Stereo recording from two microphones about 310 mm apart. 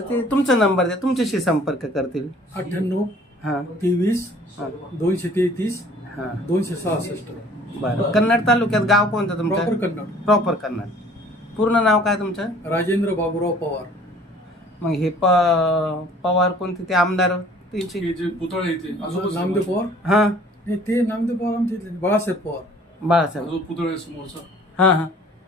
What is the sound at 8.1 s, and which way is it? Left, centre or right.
Speech, centre.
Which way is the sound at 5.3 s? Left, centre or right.
Centre.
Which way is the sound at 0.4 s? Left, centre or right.
Centre.